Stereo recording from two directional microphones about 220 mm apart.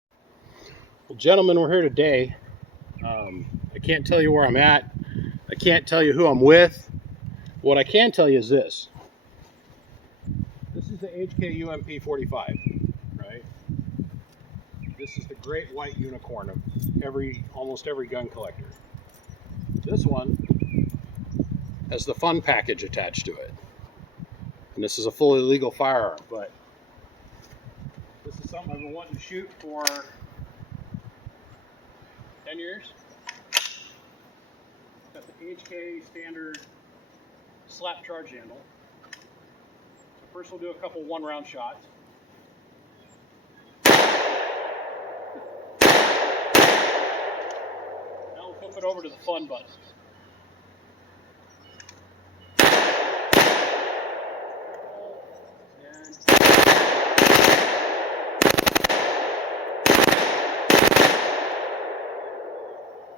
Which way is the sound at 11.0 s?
5° right (ahead or behind).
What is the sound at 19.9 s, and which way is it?
Speech, 15° left (ahead or behind).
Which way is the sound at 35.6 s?
5° left (ahead or behind).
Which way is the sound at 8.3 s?
50° right (ahead or behind).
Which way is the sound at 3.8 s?
40° right (ahead or behind).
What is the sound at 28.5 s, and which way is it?
Speech, 5° left (ahead or behind).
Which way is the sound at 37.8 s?
5° left (ahead or behind).